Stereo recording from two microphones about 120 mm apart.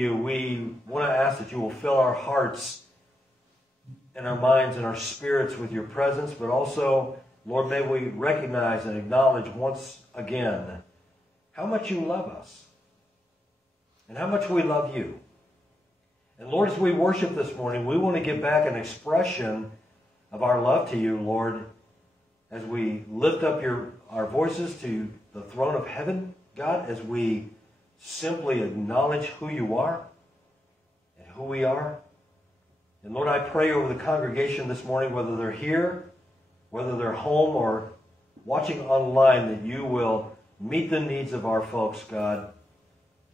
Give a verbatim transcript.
We want to ask that you will fill our hearts and our minds and our spirits with your presence, but also, Lord, may we recognize and acknowledge once again how much you love us and how much we love you. And Lord, as we worship this morning, we want to give back an expression of our love to you, Lord, as we lift up your our voices to the throne of heaven, God, as we simply acknowledge who you are and who we are. And Lord, I pray over the congregation this morning, whether they're here, whether they're home or watching online, that you will meet the needs of our folks, God.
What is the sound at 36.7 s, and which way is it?
A man's voice, 10° left (ahead or behind).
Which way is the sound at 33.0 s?
5° left (ahead or behind).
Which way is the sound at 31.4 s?
5° left (ahead or behind).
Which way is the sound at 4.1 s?
10° left (ahead or behind).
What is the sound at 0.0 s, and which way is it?
A man's voice, 10° left (ahead or behind).